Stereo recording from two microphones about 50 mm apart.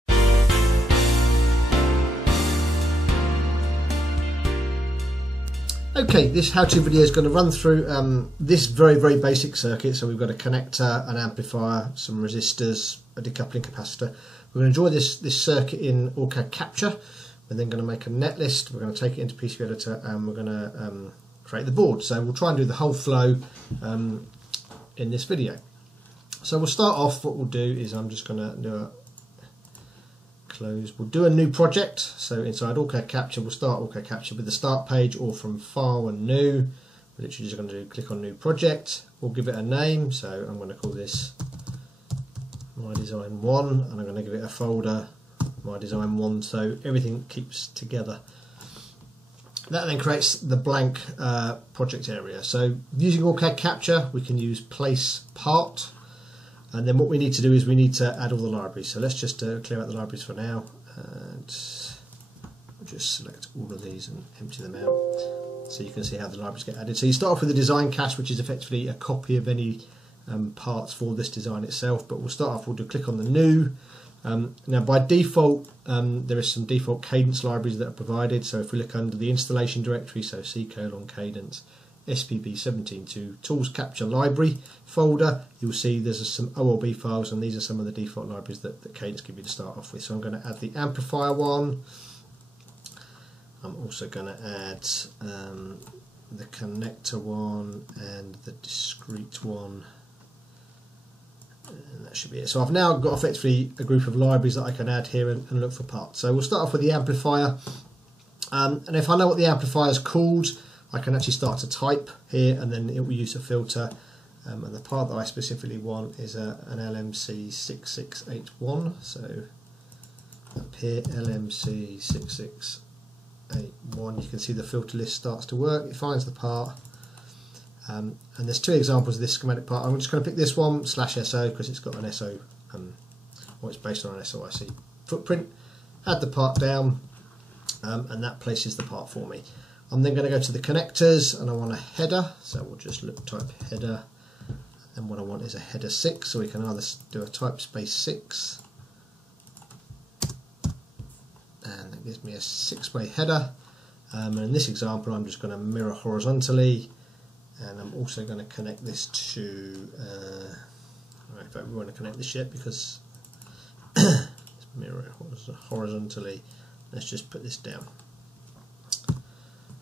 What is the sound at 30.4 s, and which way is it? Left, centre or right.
Speech, centre.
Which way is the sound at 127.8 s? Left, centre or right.
Centre.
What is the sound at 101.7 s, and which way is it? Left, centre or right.
Speech, centre.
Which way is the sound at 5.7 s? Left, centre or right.
Centre.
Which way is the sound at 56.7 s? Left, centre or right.
Centre.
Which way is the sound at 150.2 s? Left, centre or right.
Centre.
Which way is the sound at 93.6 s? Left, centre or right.
Centre.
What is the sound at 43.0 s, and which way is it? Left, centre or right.
Speech, centre.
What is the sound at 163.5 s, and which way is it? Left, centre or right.
Throat clearing, centre.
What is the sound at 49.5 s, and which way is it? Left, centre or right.
Speech, centre.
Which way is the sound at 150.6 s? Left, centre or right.
Centre.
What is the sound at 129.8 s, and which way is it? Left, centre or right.
Speech, centre.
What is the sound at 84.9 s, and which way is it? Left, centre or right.
Speech, centre.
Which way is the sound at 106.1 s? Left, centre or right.
Centre.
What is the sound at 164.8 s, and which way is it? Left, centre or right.
Speech, centre.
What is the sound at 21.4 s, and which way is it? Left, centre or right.
Speech, centre.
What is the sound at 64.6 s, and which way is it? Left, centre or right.
Speech, centre.